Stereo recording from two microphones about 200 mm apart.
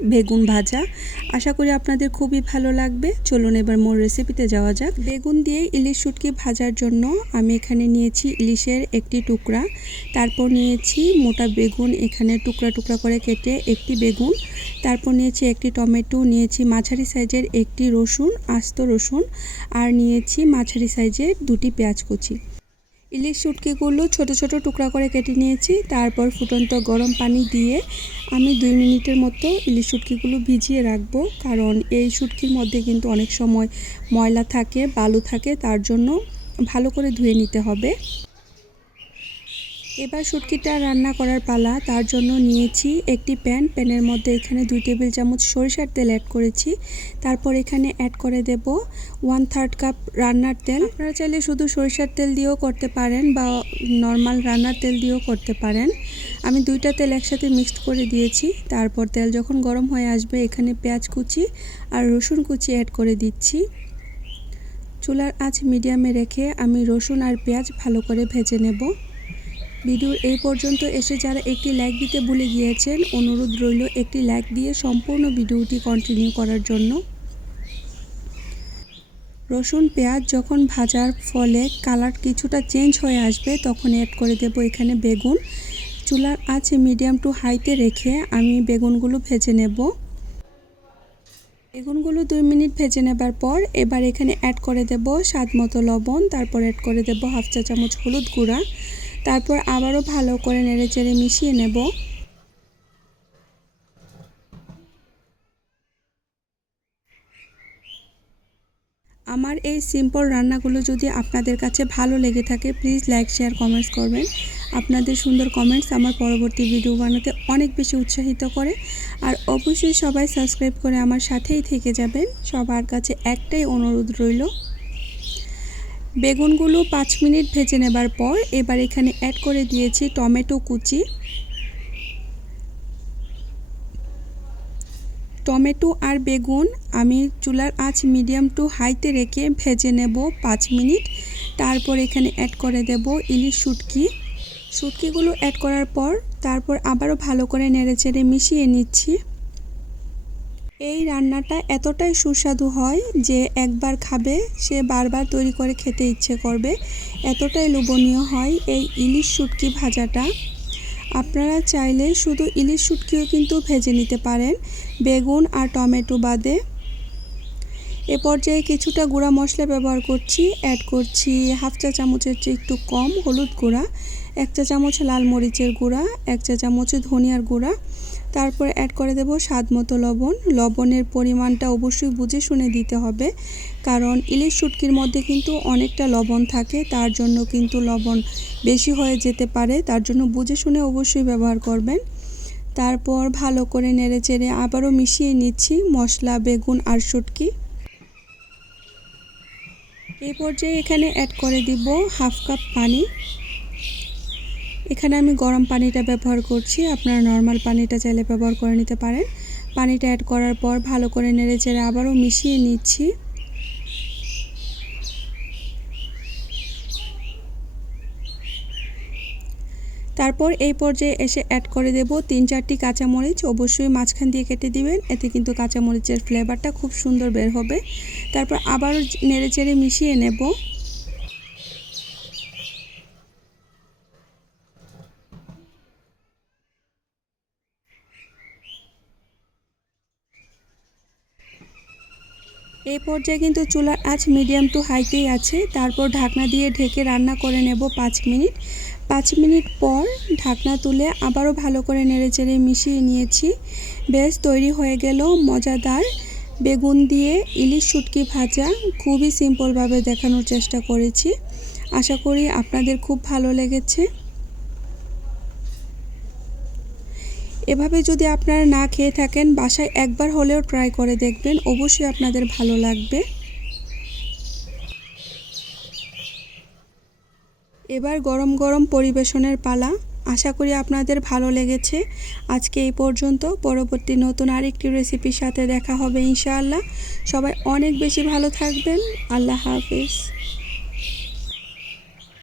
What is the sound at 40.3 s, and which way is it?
Speech, 30° right (ahead or behind).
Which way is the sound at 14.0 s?
30° right (ahead or behind).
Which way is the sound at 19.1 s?
25° right (ahead or behind).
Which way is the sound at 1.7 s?
70° right (ahead or behind).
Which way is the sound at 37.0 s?
45° right (ahead or behind).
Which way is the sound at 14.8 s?
30° right (ahead or behind).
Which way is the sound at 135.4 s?
30° right (ahead or behind).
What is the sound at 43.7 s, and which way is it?
Speech, 40° right (ahead or behind).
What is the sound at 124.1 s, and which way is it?
Speech, 45° right (ahead or behind).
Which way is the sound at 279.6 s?
20° right (ahead or behind).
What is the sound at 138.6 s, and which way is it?
Speech, 30° right (ahead or behind).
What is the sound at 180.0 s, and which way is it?
Speech, 15° right (ahead or behind).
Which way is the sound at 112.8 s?
30° right (ahead or behind).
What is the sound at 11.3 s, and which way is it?
Speech, 45° right (ahead or behind).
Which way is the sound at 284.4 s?
30° right (ahead or behind).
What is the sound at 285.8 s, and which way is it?
Speech, 40° right (ahead or behind).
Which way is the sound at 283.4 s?
20° right (ahead or behind).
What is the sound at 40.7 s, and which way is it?
Speech, 45° right (ahead or behind).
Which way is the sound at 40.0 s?
45° right (ahead or behind).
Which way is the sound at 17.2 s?
80° right.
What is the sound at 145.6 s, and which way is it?
Speech, 20° right (ahead or behind).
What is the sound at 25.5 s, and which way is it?
Speech, 25° right (ahead or behind).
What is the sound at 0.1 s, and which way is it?
Speech, 30° right (ahead or behind).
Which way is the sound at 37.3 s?
30° right (ahead or behind).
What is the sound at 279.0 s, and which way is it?
Speech, 35° right (ahead or behind).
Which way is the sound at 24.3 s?
40° right (ahead or behind).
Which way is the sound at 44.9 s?
50° right (ahead or behind).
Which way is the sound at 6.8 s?
40° right (ahead or behind).